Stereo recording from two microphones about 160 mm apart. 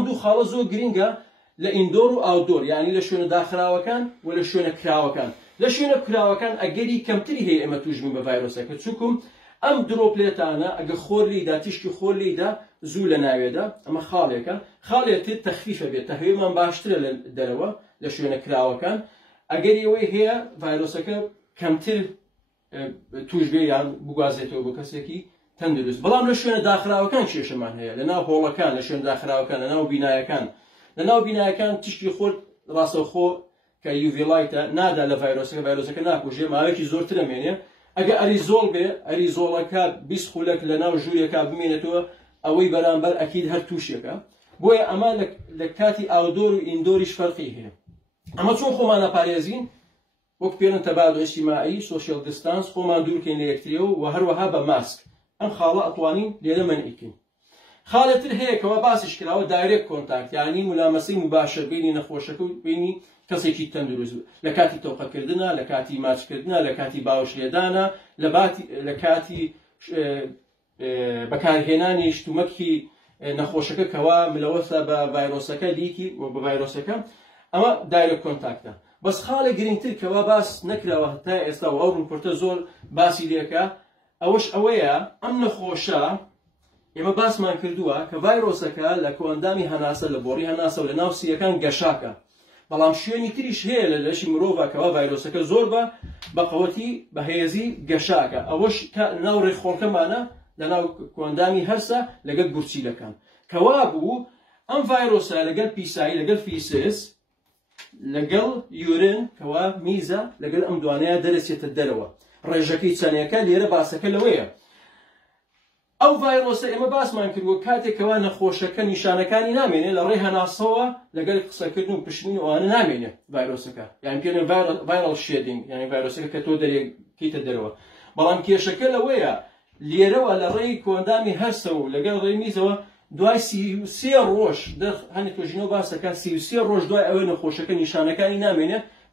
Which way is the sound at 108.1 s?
Centre (ahead or behind).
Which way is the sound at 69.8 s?
15° right (ahead or behind).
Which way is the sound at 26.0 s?
15° right (ahead or behind).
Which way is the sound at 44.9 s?
15° right (ahead or behind).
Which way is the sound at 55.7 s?
10° right (ahead or behind).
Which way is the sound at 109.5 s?
15° right (ahead or behind).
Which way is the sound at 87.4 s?
20° right (ahead or behind).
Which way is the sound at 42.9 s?
15° right (ahead or behind).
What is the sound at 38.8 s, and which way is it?
A man's voice, 15° right (ahead or behind).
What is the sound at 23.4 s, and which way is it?
A man's voice, 15° right (ahead or behind).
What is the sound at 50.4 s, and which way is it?
Speech, 15° right (ahead or behind).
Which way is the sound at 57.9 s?
Centre (ahead or behind).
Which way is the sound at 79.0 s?
20° right (ahead or behind).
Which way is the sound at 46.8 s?
20° right (ahead or behind).